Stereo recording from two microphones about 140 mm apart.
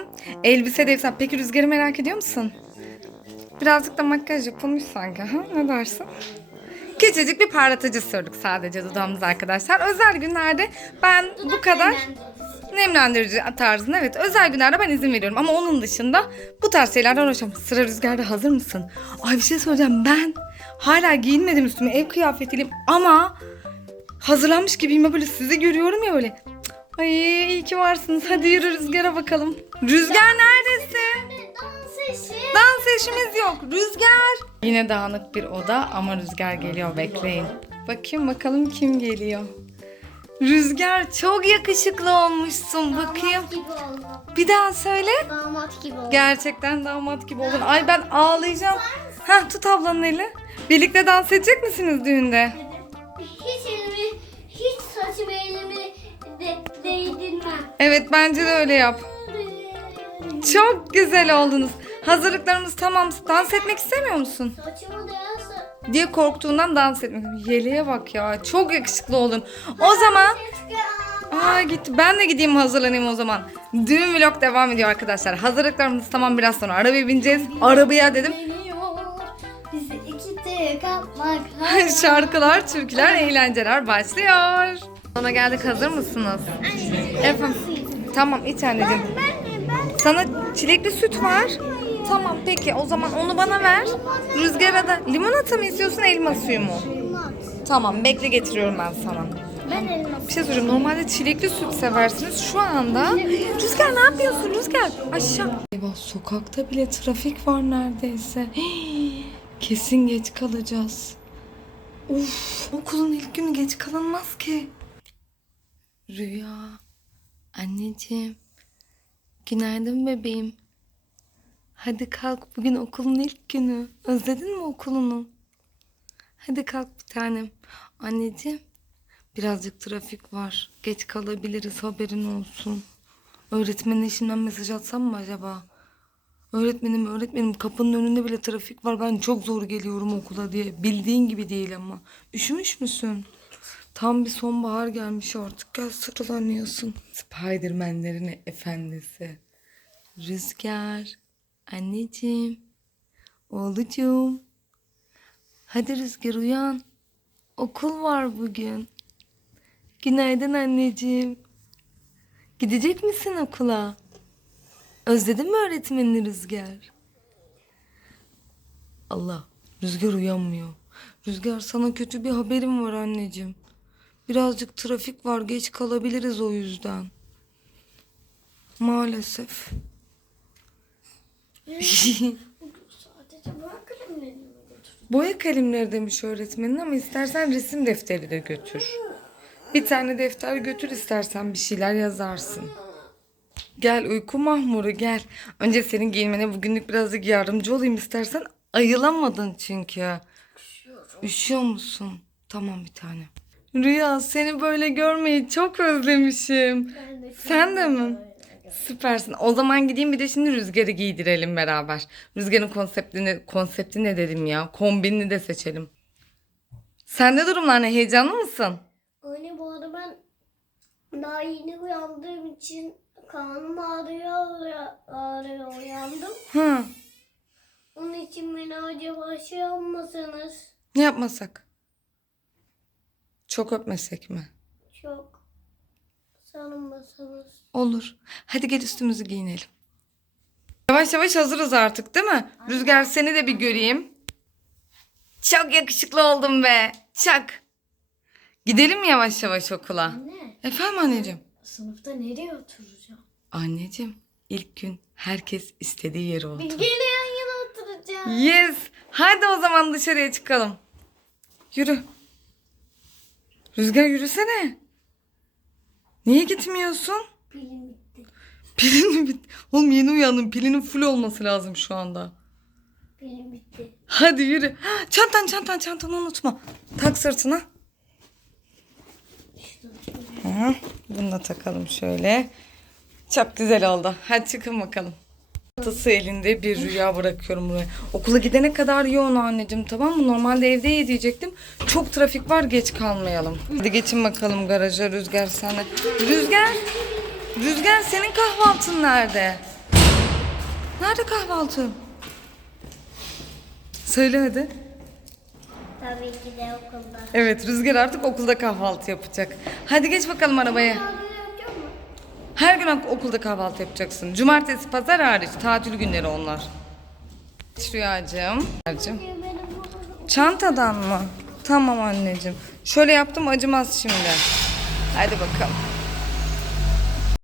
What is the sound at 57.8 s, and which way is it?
Speech, centre (ahead or behind).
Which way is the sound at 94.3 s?
10° left (ahead or behind).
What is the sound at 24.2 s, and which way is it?
Speech, 5° left (ahead or behind).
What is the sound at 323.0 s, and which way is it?
A man's voice, 10° left (ahead or behind).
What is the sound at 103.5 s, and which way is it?
A woman's voice, 20° left (ahead or behind).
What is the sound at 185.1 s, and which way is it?
Speech, 5° left (ahead or behind).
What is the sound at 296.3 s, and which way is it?
A woman's voice, 10° left (ahead or behind).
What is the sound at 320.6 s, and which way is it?
A woman's voice, 20° left (ahead or behind).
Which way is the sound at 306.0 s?
15° left (ahead or behind).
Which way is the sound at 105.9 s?
Centre (ahead or behind).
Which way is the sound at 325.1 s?
Centre (ahead or behind).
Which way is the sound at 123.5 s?
Centre (ahead or behind).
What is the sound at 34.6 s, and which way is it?
Speech, centre (ahead or behind).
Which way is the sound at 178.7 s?
15° left (ahead or behind).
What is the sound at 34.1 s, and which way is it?
A child's voice, 25° left (ahead or behind).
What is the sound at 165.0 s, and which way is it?
Speech, centre (ahead or behind).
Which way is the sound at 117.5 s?
Centre (ahead or behind).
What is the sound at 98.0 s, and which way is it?
A woman's voice, 15° left (ahead or behind).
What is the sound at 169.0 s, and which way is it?
Speech, 5° left (ahead or behind).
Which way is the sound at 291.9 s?
15° left (ahead or behind).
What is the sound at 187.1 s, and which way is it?
Speech, 5° left (ahead or behind).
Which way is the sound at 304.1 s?
Centre (ahead or behind).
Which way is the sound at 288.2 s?
10° left (ahead or behind).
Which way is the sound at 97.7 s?
30° left (ahead or behind).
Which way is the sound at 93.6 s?
5° left (ahead or behind).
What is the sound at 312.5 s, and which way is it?
A woman's voice, centre (ahead or behind).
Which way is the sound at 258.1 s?
5° left (ahead or behind).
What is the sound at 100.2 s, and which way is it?
A woman's voice, centre (ahead or behind).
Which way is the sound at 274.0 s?
5° left (ahead or behind).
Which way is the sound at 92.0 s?
25° left (ahead or behind).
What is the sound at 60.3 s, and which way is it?
Speech, 5° left (ahead or behind).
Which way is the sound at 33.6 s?
40° left (ahead or behind).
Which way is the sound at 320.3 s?
5° left (ahead or behind).